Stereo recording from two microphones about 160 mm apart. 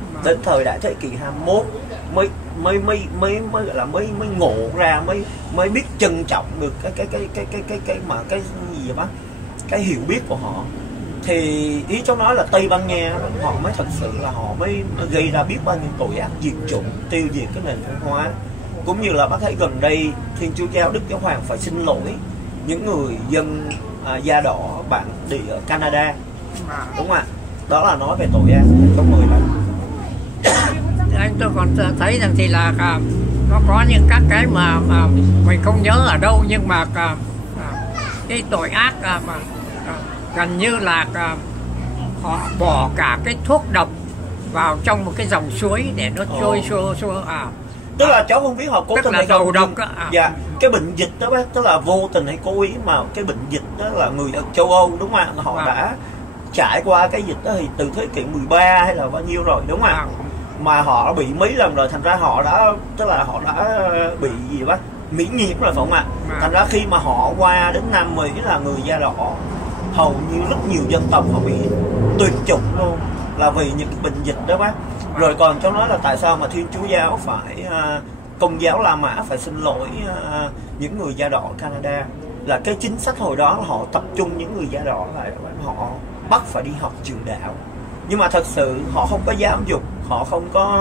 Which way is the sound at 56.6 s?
45° right (ahead or behind).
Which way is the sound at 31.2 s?
Centre (ahead or behind).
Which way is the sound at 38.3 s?
Centre (ahead or behind).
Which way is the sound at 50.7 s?
40° right (ahead or behind).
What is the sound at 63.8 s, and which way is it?
A man's voice, 50° right (ahead or behind).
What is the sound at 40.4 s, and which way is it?
Speech, 5° right (ahead or behind).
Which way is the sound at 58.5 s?
50° right (ahead or behind).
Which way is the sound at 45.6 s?
Centre (ahead or behind).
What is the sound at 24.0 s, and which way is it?
A man's voice, 45° right (ahead or behind).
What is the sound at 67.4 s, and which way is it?
A man's voice, 40° right (ahead or behind).